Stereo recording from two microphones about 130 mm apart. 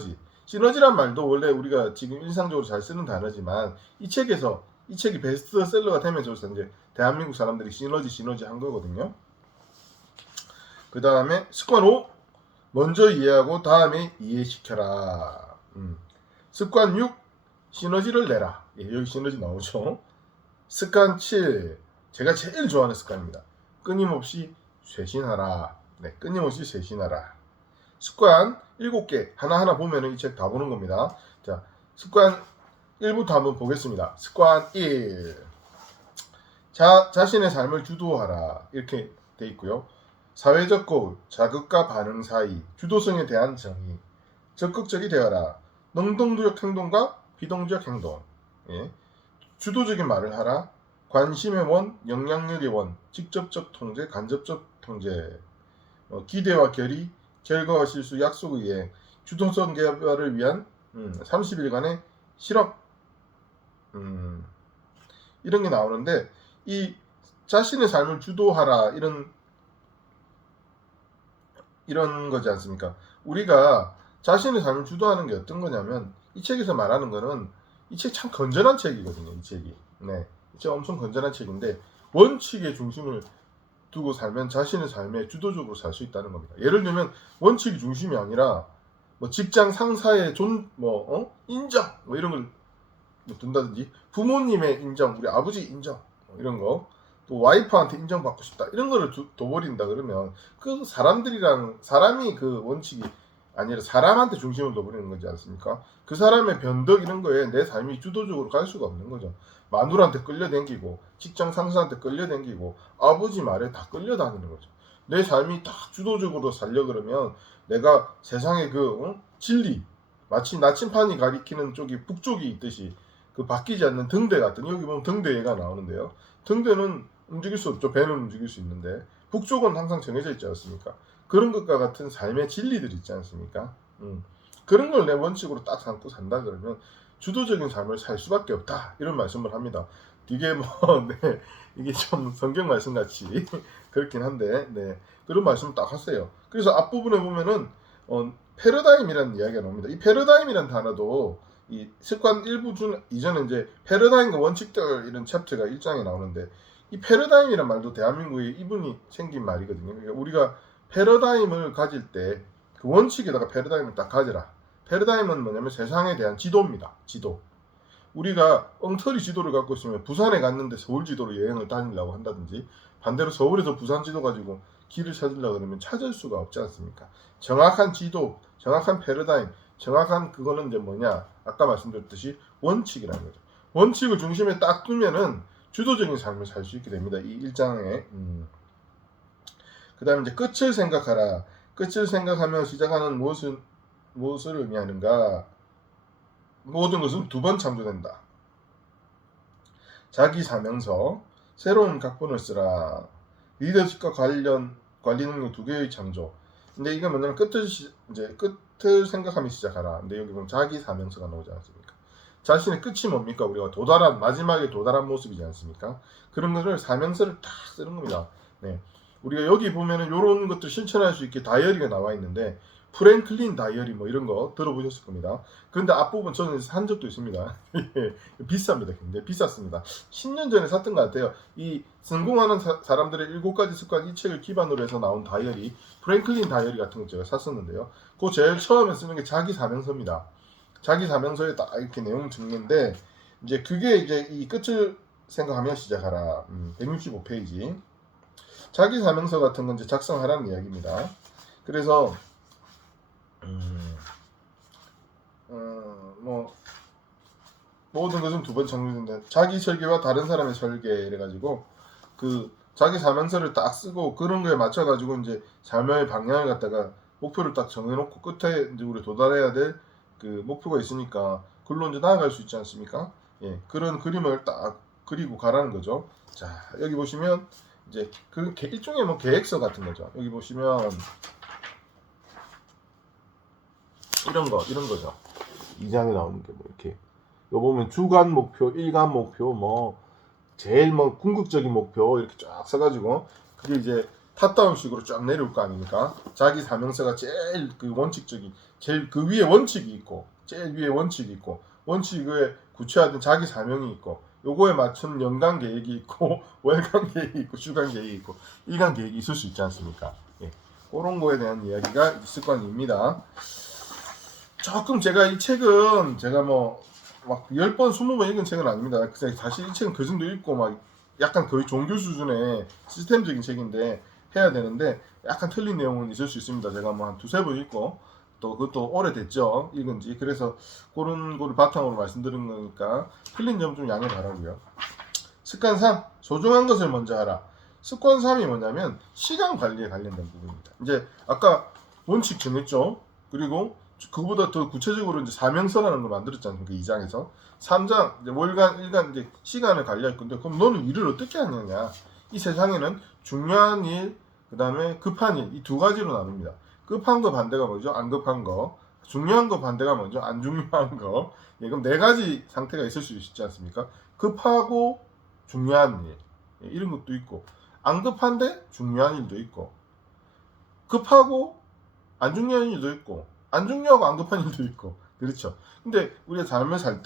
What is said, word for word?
시너지란 말도 원래 우리가 지금 일상적으로 잘 쓰는 단어지만 이 책에서 이 책이 베스트셀러가 되면서 이제 대한민국 사람들이 시너지 시너지 한 거거든요. 그 다음에 습관 오, 먼저 이해하고 다음에 이해시켜라. 음. 습관 육, 시너지를 내라. 예, 여기 시너지 나오죠. 습관 칠, 제가 제일 좋아하는 습관입니다. 끊임없이 쇄신하라. 네, 끊임없이 쇄신하라. 습관 일곱 개 하나하나 보면 이 책 다 보는 겁니다. 자, 습관 일부터 한번 보겠습니다. 습관 일, 자, 자신의 삶을 주도하라. 이렇게 돼 있고요. 사회적 거울, 자극과 반응 사이, 주도성에 대한 정의, 적극적이 되어라. 능동적 행동과 비동적 행동, 예. 주도적인 말을 하라. 관심의 원, 영향력의 원, 직접적 통제, 간접적 통제, 어, 기대와 결의, 결과와 실수, 약속 이행, 주도성 개발을 위한 음, 삼십 일간의 실험, 음, 이런 게 나오는데, 이 자신의 삶을 주도하라 이런 이런 거지 않습니까? 우리가 자신의 삶을 주도하는 게 어떤 거냐면, 이 책에서 말하는 거는, 이 책 참 건전한 책이거든요. 이 책이, 네, 이 책 엄청 건전한 책인데, 원칙에 중심을 두고 살면 자신의 삶에 주도적으로 살 수 있다는 겁니다. 예를 들면 원칙이 중심이 아니라 뭐 직장 상사의 존, 뭐 어? 인정, 뭐 이런 걸 뭐 둔다든지, 부모님의 인정, 우리 아버지 인정, 뭐 이런 거, 또 와이프한테 인정받고 싶다, 이런 거를 두, 둬버린다 그러면 그 사람들이랑 사람이 그 원칙이 아니라 사람한테 중심을 둬버리는 거지 않습니까? 그 사람의 변덕 이런 거에 내 삶이 주도적으로 갈 수가 없는 거죠. 마누라한테 끌려다니고, 직장 상사한테 끌려다니고, 아버지 말에 다 끌려다니는 거죠. 내 삶이 다 주도적으로 살려 그러면 내가 세상의 그 어? 진리, 마치 나침판이 가리키는 쪽이 북쪽이 있듯이 그 바뀌지 않는 등대 같은, 여기 보면 등대가 나오는데요. 등대는 움직일 수 없죠. 배는 움직일 수 있는데 북쪽은 항상 정해져 있지 않습니까? 그런 것과 같은 삶의 진리들 있지 않습니까? 음. 그런 걸 내 원칙으로 딱 삼고 산다 그러면 주도적인 삶을 살 수밖에 없다, 이런 말씀을 합니다. 이게 뭐 네, 이게 좀 성경 말씀 같이 그렇긴 한데, 네, 그런 말씀 딱 하세요. 그래서 앞부분에 보면은 어, 패러다임이라는 이야기가 나옵니다. 이 패러다임이라는 단어도 이 습관 일부 중 이전에 이제 패러다임과 원칙들 이런 챕터가 일 장에 나오는데, 이 패러다임이란 말도 대한민국에 이분이 생긴 말이거든요. 그러니까 우리가 패러다임을 가질 때 그 원칙에다가 패러다임을 딱 가져라. 패러다임은 뭐냐면 세상에 대한 지도입니다. 지도. 우리가 엉터리 지도를 갖고 있으면 부산에 갔는데 서울 지도로 여행을 다니려고 한다든지, 반대로 서울에서 부산 지도 가지고 길을 찾으려고 그러면 찾을 수가 없지 않습니까? 정확한 지도, 정확한 패러다임, 정확한 그거는 이제 뭐냐, 아까 말씀드렸듯이 원칙이라는 거죠. 원칙을 중심에 딱 두면은 주도적인 삶을 살 수 있게 됩니다. 이 일 장에. 음. 그 다음에 이제 끝을 생각하라. 끝을 생각하며 시작하는 무엇을, 무엇을 의미하는가? 모든 것은 두 번 창조된다. 자기 사명서, 새로운 각본을 쓰라. 리더십과 관련 관리 능력 두 개의 창조. 근데 이게 뭐냐면 끝을 시, 이제 끝을 생각하며 시작하라. 근데 여기 보면 자기 사명서가 나오지 않습니까? 자신의 끝이 뭡니까? 우리가 도달한 마지막에 도달한 모습이지 않습니까? 그런 것을 사명서를 딱 쓰는 겁니다. 네, 우리가 여기 보면은 이런 것들 실천할 수 있게 다이어리가 나와 있는데 프랭클린 다이어리 뭐 이런 거 들어보셨을 겁니다. 근데 앞부분 저는 산 적도 있습니다. 비쌉니다. 굉장히 비쌌습니다. 십 년 전에 샀던 것 같아요. 이 성공하는 사, 사람들의 일곱 가지 습관 이 책을 기반으로 해서 나온 다이어리, 프랭클린 다이어리 같은 거 제가 샀었는데요. 그 제일 처음에 쓰는 게 자기 사명서입니다. 자기 사명서에 딱 이렇게 내용 적는데 이제 그게 이제 이 끝을 생각하며 시작하라. 음, 백육십오 페이지. 자기 사명서 같은 건 이제 작성하라는 이야기입니다. 그래서 음, 어, 뭐 모든 것은 두 번 창조된다. 자기 설계와 다른 사람의 설계 이래가지고 그 자기 사명서를 딱 쓰고 그런 거에 맞춰가지고 이제 삶의 방향을 갖다가 목표를 딱 정해놓고 끝에 이제 우리 도달해야 될 그 목표가 있으니까 글로 이제 나아갈 수 있지 않습니까? 예, 그런 그림을 딱 그리고 가라는 거죠. 자, 여기 보시면 이제 그 일종의 뭐 계획서 같은 거죠. 여기 보시면 이런 거, 이런 거죠. 이 장에 나오는 게 뭐 이렇게. 요 보면 주간 목표, 일간 목표, 뭐 제일 뭐 궁극적인 목표 이렇게 쫙 써가지고 그게 이제 탑다운식으로 쫙 내려올 거 아닙니까? 자기 사명서가 제일 그 원칙적인, 제일 그 위에 원칙이 있고, 제일 위에 원칙이 있고, 원칙 위에 구체화된 자기 사명이 있고, 요거에 맞춘 연간 계획이 있고, 월간 계획이 있고, 주간 계획이 있고, 일간 계획이 있을 수 있지 않습니까? 예, 그런 거에 대한 이야기가 있을 거 아닙니다. 조금 제가 이 책은 제가 뭐 막 열 번, 스무 번 읽은 책은 아닙니다. 그래서 사실 이 책은 그 정도 읽고 막 약간 거의 종교 수준의 시스템적인 책인데 해야 되는데 약간 틀린 내용은 있을 수 있습니다. 제가 뭐 한 두세 번 읽고 또 그것도 오래됐죠. 읽은지. 그래서 그런 거를 바탕으로 말씀드린 거니까 틀린 점 좀 양해 바라고요. 습관 삼, 소중한 것을 먼저 하라. 습관 삼이 뭐냐면 시간 관리에 관련된 부분입니다. 이제 아까 원칙 정했죠. 그리고 그거보다 더 구체적으로 이제 사명서라는 걸 만들었지 않습니까? 이 장에서. 삼 장, 이제 월간, 일간 이제 시간을 관리할 건데, 그럼 너는 일을 어떻게 하느냐? 이 세상에는 중요한 일, 그 다음에 급한 일, 이 두 가지로 나눕니다. 급한 거 반대가 뭐죠? 안 급한 거. 중요한 거 반대가 뭐죠? 안 중요한 거. 예, 그럼 네 가지 상태가 있을 수 있지 않습니까? 급하고 중요한 일. 예, 이런 것도 있고, 안 급한데 중요한 일도 있고, 급하고 안 중요한 일도 있고, 안 중요하고 안 급한 일도 있고. 그렇죠. 근데 우리가 삶을 살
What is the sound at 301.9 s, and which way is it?
Speech, 10° left (ahead or behind).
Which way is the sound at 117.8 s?
10° left (ahead or behind).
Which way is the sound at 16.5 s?
10° left (ahead or behind).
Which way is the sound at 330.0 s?
10° left (ahead or behind).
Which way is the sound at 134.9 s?
10° left (ahead or behind).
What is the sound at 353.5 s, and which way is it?
Speech, 10° left (ahead or behind).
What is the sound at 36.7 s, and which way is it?
Speech, 10° left (ahead or behind).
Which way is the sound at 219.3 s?
10° left (ahead or behind).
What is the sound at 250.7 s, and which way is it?
Speech, 15° right (ahead or behind).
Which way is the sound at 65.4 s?
10° left (ahead or behind).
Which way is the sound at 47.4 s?
10° left (ahead or behind).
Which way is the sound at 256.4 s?
15° right (ahead or behind).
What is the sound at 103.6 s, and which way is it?
Speech, 10° left (ahead or behind).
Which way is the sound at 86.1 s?
10° left (ahead or behind).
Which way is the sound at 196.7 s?
10° left (ahead or behind).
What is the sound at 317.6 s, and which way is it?
Speech, 10° left (ahead or behind).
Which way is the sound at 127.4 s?
10° left (ahead or behind).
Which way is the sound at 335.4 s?
10° left (ahead or behind).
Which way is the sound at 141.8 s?
15° left (ahead or behind).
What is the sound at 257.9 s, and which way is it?
Speech, 15° right (ahead or behind).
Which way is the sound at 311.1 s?
10° left (ahead or behind).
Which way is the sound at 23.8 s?
10° left (ahead or behind).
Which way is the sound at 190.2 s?
5° left (ahead or behind).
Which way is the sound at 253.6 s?
15° right (ahead or behind).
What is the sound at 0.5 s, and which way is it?
Speech, 10° left (ahead or behind).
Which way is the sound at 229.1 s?
10° left (ahead or behind).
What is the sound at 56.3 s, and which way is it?
Speech, 5° left (ahead or behind).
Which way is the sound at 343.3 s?
10° left (ahead or behind).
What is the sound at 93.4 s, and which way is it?
Speech, 10° left (ahead or behind).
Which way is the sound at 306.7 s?
10° left (ahead or behind).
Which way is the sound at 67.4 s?
10° left (ahead or behind).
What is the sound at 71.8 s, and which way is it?
Speech, 10° left (ahead or behind).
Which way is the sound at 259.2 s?
10° left (ahead or behind).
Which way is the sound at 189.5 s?
5° left (ahead or behind).